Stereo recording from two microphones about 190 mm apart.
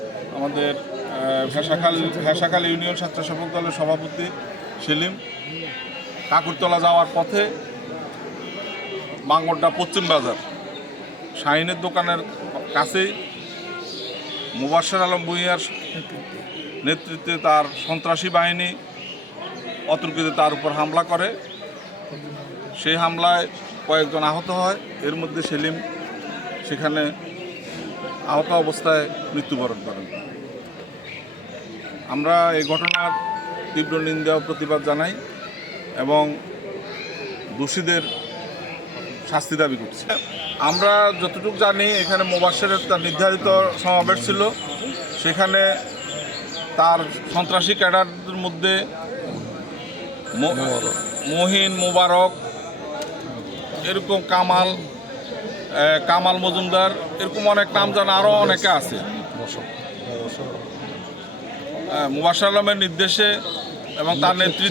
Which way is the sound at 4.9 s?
25° right (ahead or behind).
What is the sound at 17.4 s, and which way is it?
A man's voice, 5° right (ahead or behind).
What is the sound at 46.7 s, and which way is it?
Speech, 20° right (ahead or behind).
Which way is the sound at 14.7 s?
5° right (ahead or behind).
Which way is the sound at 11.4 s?
5° right (ahead or behind).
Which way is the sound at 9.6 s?
30° right (ahead or behind).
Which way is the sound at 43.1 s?
20° right (ahead or behind).